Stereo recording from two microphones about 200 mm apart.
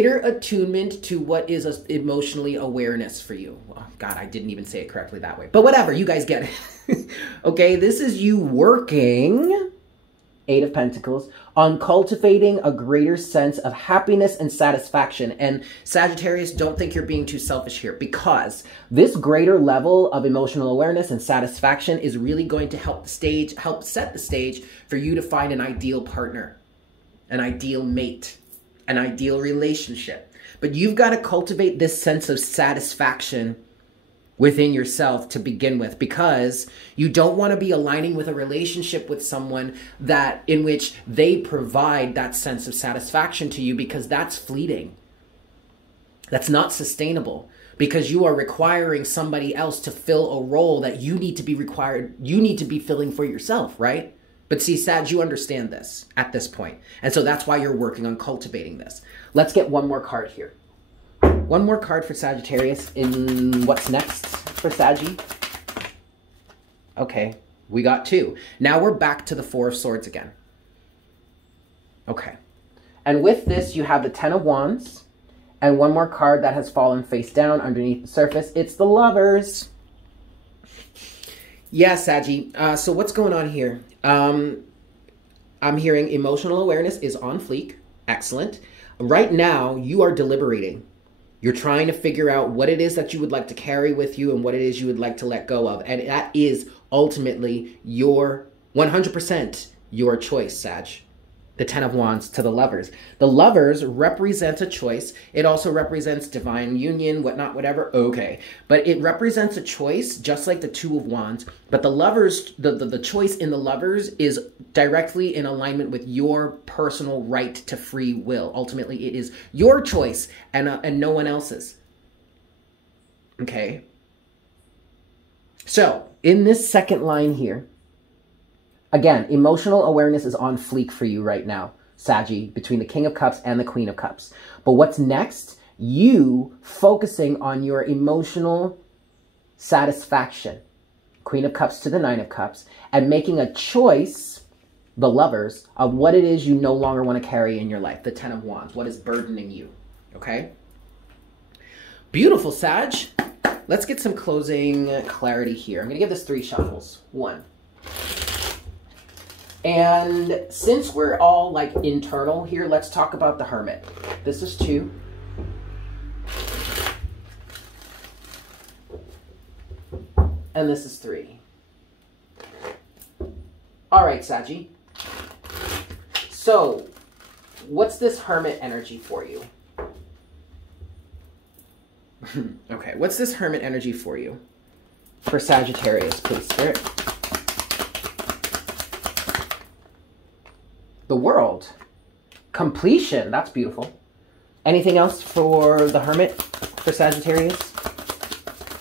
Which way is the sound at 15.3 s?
55° right (ahead or behind).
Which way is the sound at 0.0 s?
40° right (ahead or behind).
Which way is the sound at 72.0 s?
55° right (ahead or behind).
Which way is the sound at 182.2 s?
55° right (ahead or behind).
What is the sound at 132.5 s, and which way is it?
Speech, 20° right (ahead or behind).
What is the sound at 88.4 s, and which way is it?
Speech, 35° right (ahead or behind).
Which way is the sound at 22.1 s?
60° right (ahead or behind).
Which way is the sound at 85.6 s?
35° right (ahead or behind).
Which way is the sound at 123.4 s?
60° right (ahead or behind).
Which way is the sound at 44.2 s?
40° right (ahead or behind).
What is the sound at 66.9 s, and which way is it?
Speech, 55° right (ahead or behind).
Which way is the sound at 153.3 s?
45° right (ahead or behind).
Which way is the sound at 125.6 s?
60° right (ahead or behind).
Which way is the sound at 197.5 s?
25° right (ahead or behind).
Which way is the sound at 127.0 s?
20° right (ahead or behind).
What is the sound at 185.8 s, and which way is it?
Speech, 25° right (ahead or behind).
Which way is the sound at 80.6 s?
35° right (ahead or behind).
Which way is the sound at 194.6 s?
40° right (ahead or behind).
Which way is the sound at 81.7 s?
55° right (ahead or behind).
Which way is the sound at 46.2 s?
45° right (ahead or behind).